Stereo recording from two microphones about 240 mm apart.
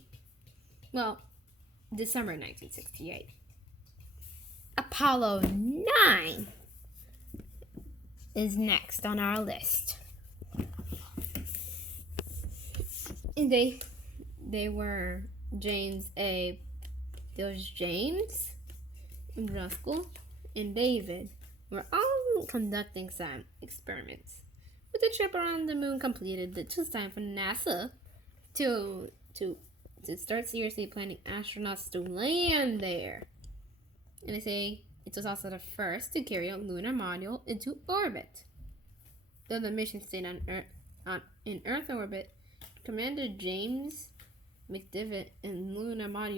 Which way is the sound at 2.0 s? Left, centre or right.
Right.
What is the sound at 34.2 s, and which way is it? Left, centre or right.
A woman's voice, centre.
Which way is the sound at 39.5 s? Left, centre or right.
Centre.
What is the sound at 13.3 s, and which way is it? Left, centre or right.
A woman's voice, right.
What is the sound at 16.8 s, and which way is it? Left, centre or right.
Typing, right.